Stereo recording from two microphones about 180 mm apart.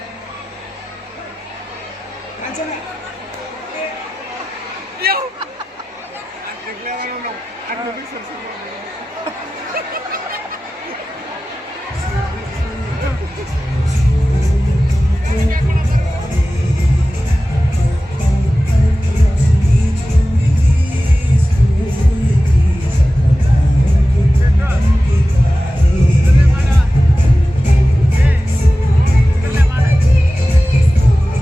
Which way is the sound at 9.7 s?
55° right (ahead or behind).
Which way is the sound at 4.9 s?
60° right (ahead or behind).